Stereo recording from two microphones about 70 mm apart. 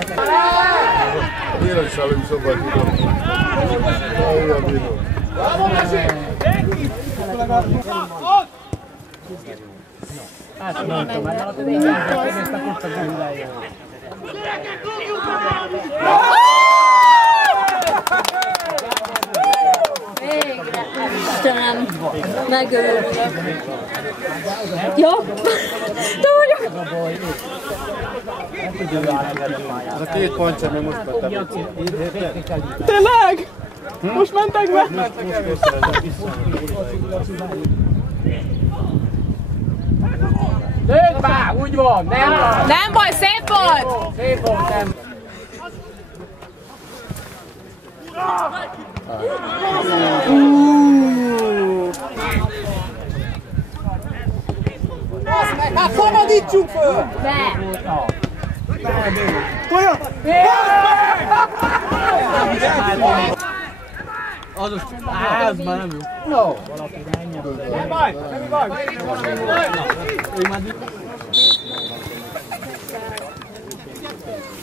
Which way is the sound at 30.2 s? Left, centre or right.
Right.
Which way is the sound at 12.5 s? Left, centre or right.
Centre.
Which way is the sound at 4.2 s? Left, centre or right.
Right.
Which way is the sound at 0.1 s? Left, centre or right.
Right.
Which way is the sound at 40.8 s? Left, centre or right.
Centre.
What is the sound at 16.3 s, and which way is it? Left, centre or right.
Crowd, centre.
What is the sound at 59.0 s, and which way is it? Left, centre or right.
Speech, right.